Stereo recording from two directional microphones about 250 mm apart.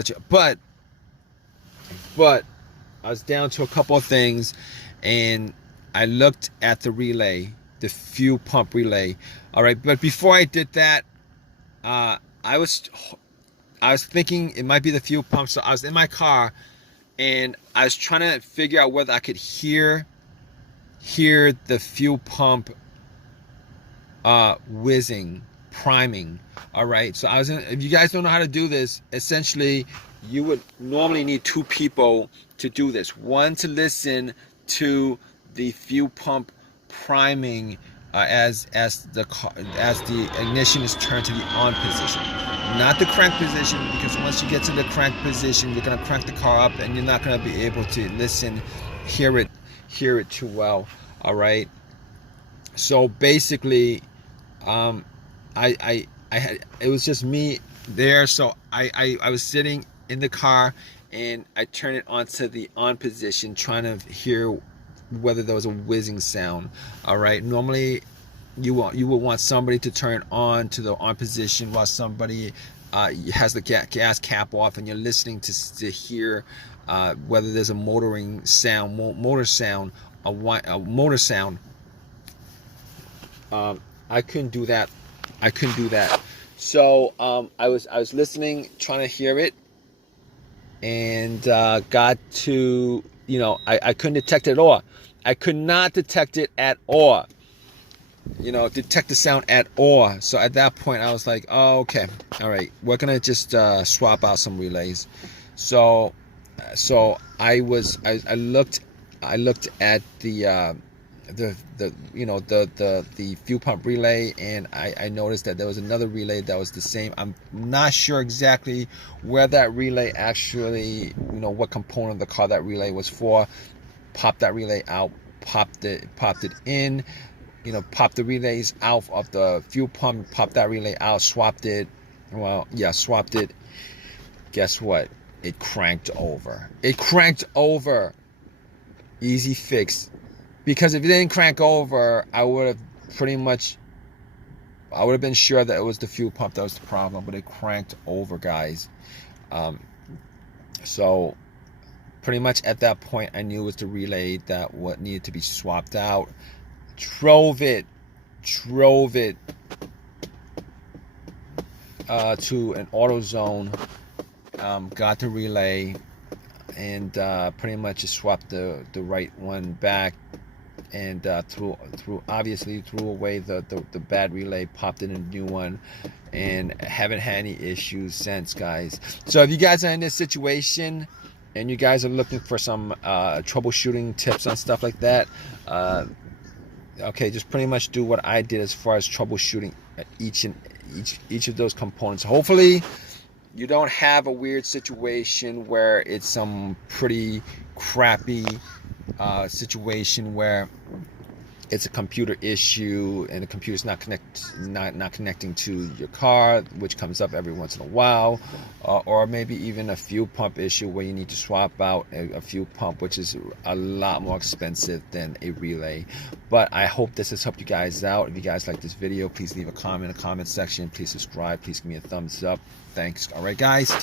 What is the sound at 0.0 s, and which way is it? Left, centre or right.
Speech, left.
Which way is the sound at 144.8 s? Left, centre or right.
Left.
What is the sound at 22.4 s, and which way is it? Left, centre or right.
Speech, left.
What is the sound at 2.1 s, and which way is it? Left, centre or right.
Speech, left.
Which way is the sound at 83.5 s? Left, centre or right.
Left.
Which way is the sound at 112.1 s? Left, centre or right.
Left.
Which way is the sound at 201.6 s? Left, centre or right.
Left.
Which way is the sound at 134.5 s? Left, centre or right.
Left.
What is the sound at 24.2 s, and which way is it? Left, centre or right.
Speech, left.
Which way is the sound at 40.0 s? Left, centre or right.
Centre.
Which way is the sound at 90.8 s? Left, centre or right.
Left.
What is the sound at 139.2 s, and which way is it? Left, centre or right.
Speech, left.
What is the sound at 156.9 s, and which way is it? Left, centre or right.
Speech, left.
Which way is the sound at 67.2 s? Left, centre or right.
Left.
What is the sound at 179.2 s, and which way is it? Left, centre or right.
Speech, left.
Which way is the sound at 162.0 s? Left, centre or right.
Left.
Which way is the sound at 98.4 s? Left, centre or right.
Left.